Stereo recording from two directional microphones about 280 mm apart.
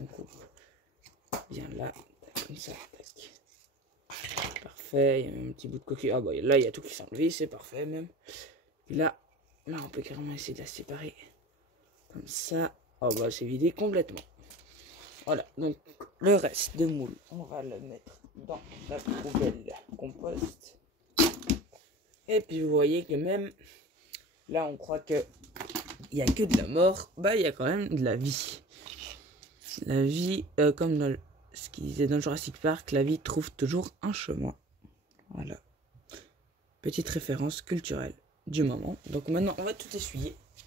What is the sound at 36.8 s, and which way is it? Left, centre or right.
Speech, centre.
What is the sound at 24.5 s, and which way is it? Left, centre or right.
Speech, centre.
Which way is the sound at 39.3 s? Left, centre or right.
Right.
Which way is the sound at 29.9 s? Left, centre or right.
Right.